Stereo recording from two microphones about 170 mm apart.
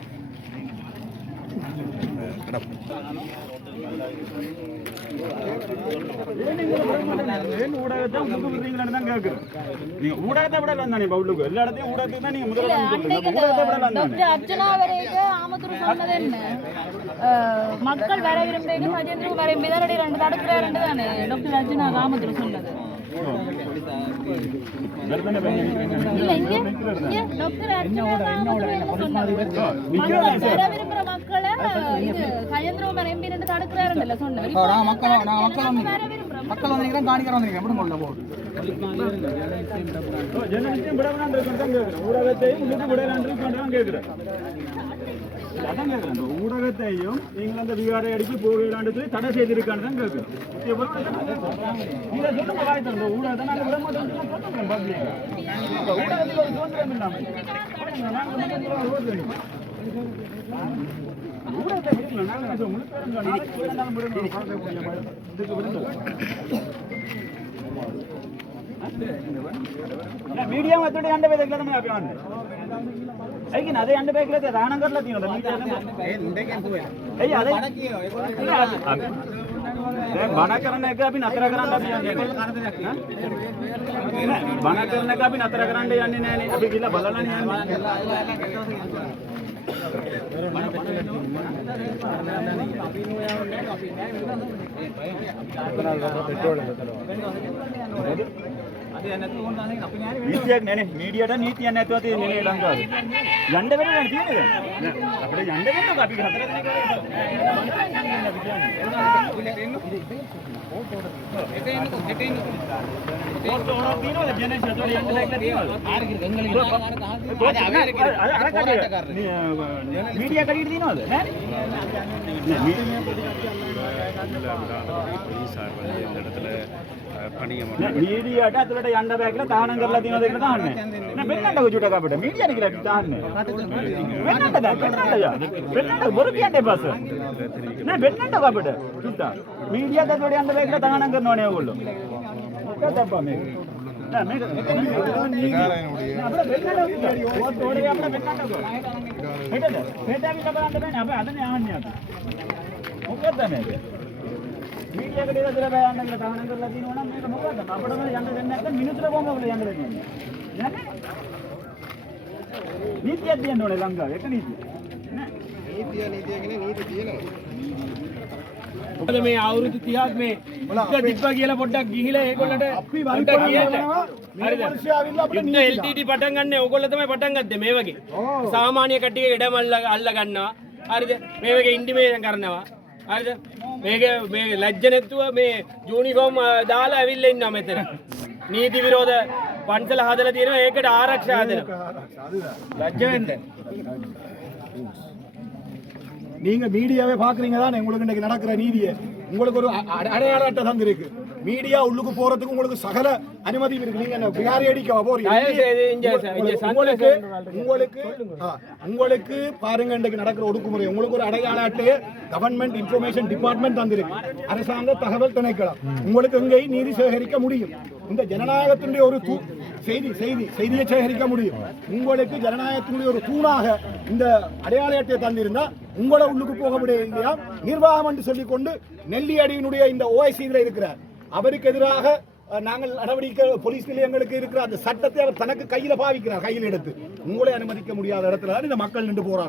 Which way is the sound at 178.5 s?
35° right (ahead or behind).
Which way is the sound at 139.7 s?
40° right (ahead or behind).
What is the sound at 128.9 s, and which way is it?
Speech, 10° right (ahead or behind).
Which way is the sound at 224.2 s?
Centre (ahead or behind).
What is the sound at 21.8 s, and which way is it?
Speech, 25° right (ahead or behind).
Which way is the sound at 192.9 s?
80° right.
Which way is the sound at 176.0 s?
45° right (ahead or behind).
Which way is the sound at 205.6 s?
Centre (ahead or behind).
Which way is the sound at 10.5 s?
45° right (ahead or behind).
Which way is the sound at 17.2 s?
15° right (ahead or behind).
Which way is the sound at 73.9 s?
10° right (ahead or behind).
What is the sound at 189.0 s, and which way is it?
Speech, 10° right (ahead or behind).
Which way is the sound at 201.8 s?
5° right (ahead or behind).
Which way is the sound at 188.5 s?
35° right (ahead or behind).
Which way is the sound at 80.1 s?
10° right (ahead or behind).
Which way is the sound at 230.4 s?
10° right (ahead or behind).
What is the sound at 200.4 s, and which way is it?
A man's voice, 35° right (ahead or behind).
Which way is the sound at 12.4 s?
45° right (ahead or behind).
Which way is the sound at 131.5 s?
25° right (ahead or behind).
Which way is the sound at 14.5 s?
25° right (ahead or behind).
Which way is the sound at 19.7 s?
10° right (ahead or behind).